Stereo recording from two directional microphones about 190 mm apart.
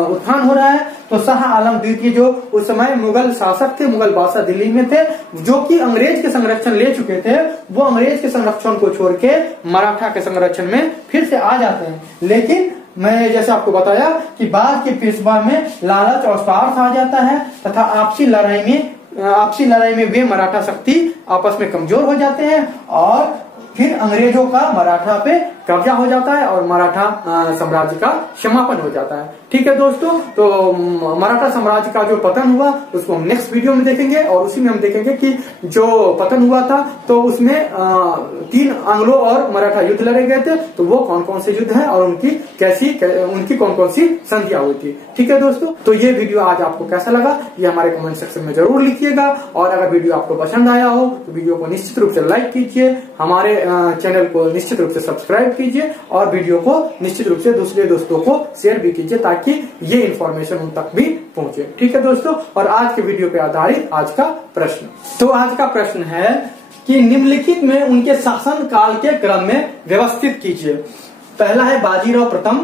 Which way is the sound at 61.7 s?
10° right (ahead or behind).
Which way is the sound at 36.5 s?
15° right (ahead or behind).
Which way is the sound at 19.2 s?
Centre (ahead or behind).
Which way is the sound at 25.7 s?
10° right (ahead or behind).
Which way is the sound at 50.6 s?
15° right (ahead or behind).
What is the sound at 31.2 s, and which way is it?
Speech, 15° right (ahead or behind).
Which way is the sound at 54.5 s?
15° right (ahead or behind).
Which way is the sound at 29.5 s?
10° right (ahead or behind).